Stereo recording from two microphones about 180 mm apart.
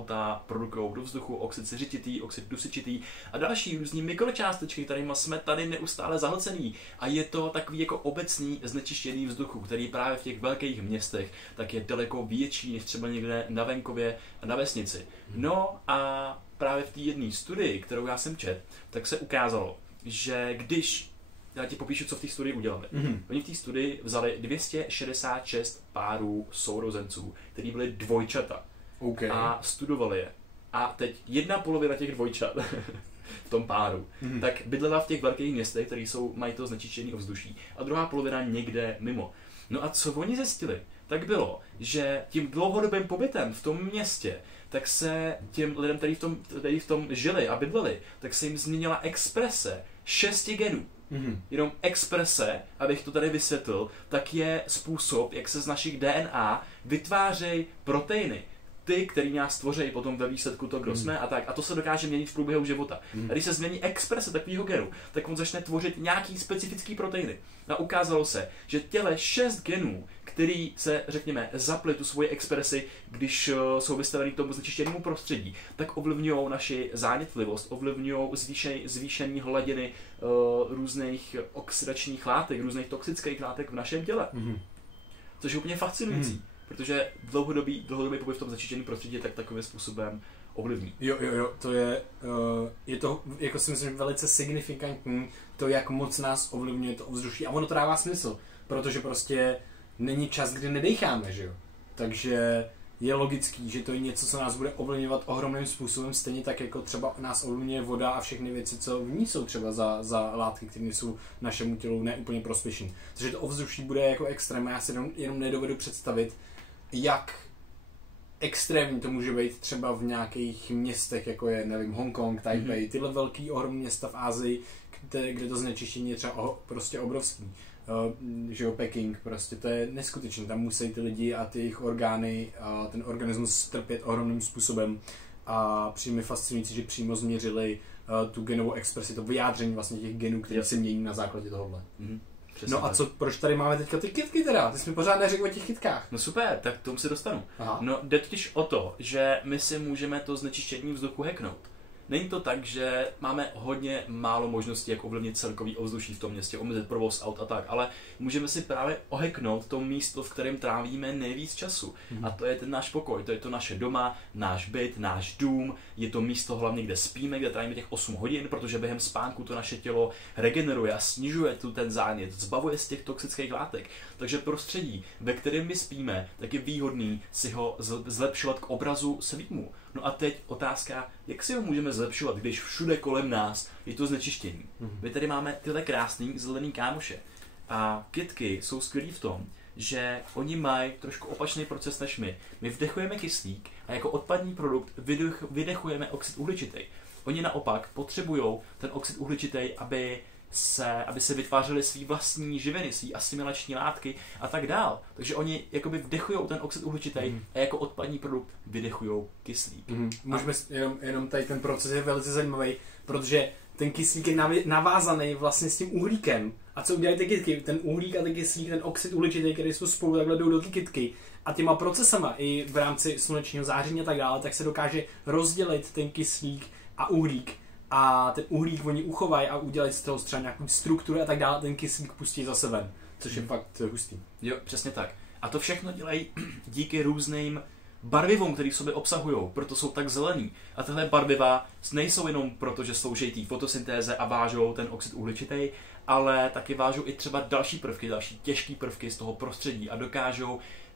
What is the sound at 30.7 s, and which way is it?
Speech, 10° right (ahead or behind).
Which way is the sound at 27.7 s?
10° right (ahead or behind).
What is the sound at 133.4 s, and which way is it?
Speech, 15° left (ahead or behind).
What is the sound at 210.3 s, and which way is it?
Speech, 10° left (ahead or behind).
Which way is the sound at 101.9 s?
15° left (ahead or behind).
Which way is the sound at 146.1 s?
10° right (ahead or behind).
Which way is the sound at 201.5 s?
10° right (ahead or behind).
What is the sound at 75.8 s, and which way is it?
Speech, 10° right (ahead or behind).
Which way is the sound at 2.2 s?
5° right (ahead or behind).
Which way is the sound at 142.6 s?
15° left (ahead or behind).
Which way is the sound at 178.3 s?
5° right (ahead or behind).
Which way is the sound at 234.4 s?
10° right (ahead or behind).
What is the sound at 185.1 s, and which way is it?
Speech, 10° right (ahead or behind).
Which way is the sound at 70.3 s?
10° right (ahead or behind).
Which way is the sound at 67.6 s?
5° right (ahead or behind).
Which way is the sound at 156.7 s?
10° right (ahead or behind).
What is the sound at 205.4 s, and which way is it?
Speech, 5° right (ahead or behind).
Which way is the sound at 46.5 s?
5° right (ahead or behind).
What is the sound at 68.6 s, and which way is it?
Speech, 10° right (ahead or behind).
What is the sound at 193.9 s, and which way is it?
Speech, 10° right (ahead or behind).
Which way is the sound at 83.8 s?
5° right (ahead or behind).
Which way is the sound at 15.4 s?
5° right (ahead or behind).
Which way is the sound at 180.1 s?
10° right (ahead or behind).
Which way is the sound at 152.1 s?
10° right (ahead or behind).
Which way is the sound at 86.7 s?
10° right (ahead or behind).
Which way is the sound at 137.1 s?
15° left (ahead or behind).